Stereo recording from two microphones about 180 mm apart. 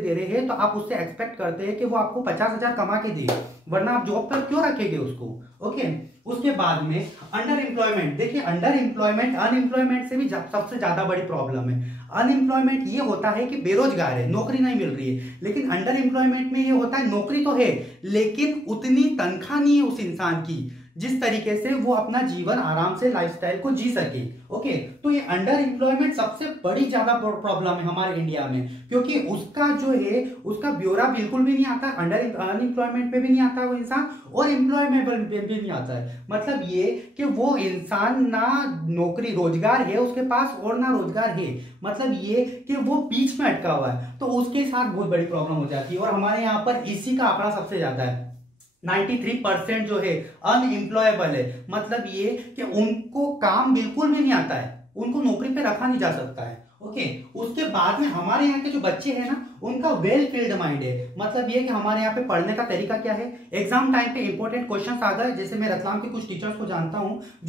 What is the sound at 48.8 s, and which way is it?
A woman's voice, 10° right (ahead or behind).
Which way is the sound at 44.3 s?
30° right (ahead or behind).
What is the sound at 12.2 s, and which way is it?
Speech, 15° right (ahead or behind).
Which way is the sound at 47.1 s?
25° right (ahead or behind).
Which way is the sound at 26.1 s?
30° right (ahead or behind).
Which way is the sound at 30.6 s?
10° right (ahead or behind).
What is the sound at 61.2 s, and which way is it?
Speech, 25° right (ahead or behind).